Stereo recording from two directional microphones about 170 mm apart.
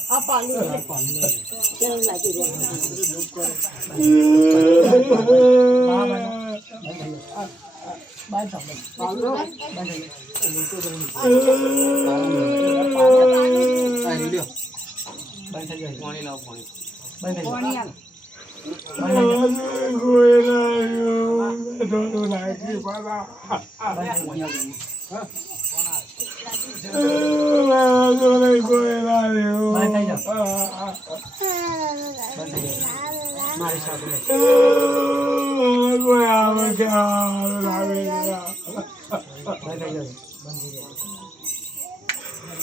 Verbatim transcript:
મારી સાથે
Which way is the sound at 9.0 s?
5° left (ahead or behind).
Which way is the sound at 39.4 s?
5° left (ahead or behind).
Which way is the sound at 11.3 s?
Centre (ahead or behind).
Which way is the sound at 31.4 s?
55° right (ahead or behind).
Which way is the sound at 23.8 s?
15° right (ahead or behind).